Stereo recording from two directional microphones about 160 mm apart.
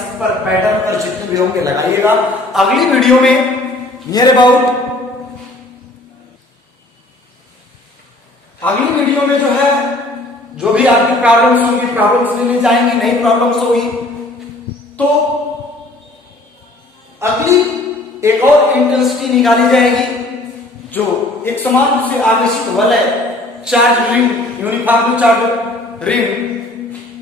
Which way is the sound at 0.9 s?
20° right (ahead or behind).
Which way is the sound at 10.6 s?
10° right (ahead or behind).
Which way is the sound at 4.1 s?
25° left (ahead or behind).